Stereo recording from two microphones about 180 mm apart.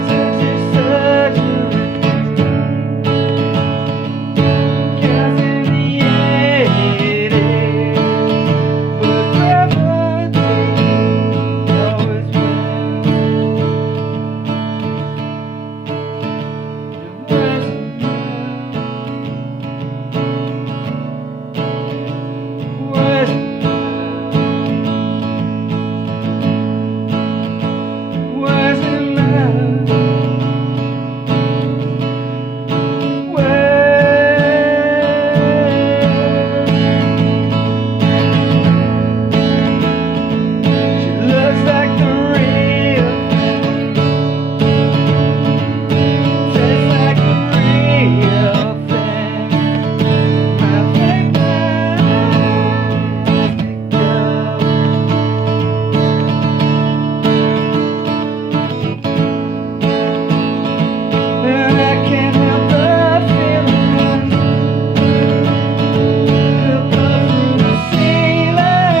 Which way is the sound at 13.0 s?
40° right (ahead or behind).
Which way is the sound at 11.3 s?
20° right (ahead or behind).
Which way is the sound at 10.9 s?
45° right (ahead or behind).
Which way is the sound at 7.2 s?
10° right (ahead or behind).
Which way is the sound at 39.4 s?
45° right (ahead or behind).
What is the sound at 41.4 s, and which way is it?
Music, 15° right (ahead or behind).